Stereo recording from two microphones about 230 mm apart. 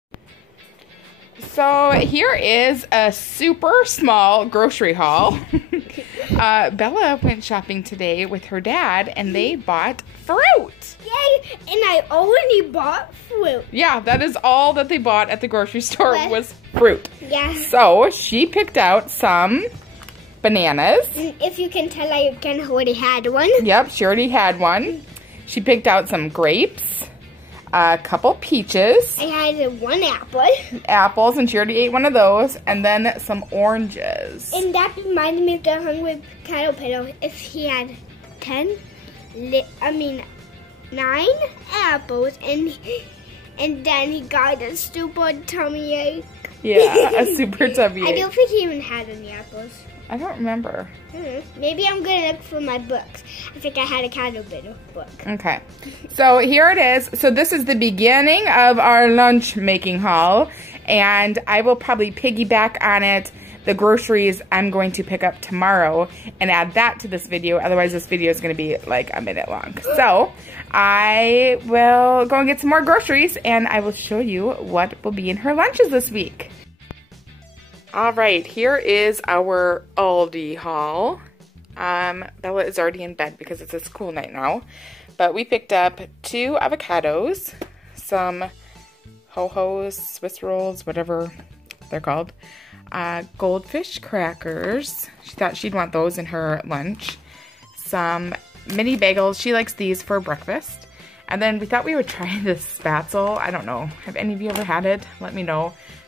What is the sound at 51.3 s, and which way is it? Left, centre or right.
A woman's voice, left.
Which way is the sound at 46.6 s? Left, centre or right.
Centre.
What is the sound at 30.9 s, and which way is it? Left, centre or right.
Speech, centre.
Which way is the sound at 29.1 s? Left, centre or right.
Left.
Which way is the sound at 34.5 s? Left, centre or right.
Left.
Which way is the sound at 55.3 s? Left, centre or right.
Centre.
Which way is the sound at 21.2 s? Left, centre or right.
Left.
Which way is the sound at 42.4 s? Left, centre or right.
Left.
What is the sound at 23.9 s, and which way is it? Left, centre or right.
Speech, centre.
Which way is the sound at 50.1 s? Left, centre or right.
Centre.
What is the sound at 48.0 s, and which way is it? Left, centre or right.
A woman's voice, left.